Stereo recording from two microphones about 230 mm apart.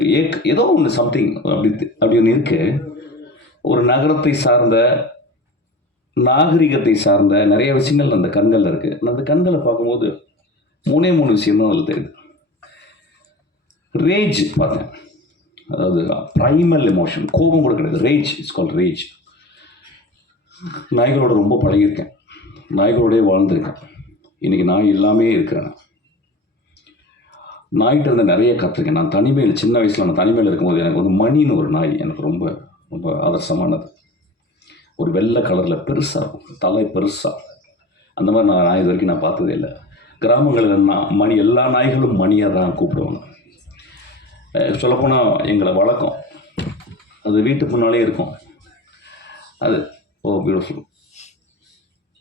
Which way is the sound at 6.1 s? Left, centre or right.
Left.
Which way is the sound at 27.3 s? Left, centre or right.
Left.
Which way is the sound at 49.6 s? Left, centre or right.
Left.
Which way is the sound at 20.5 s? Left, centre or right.
Left.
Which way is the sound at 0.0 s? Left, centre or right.
Left.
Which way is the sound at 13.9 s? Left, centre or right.
Left.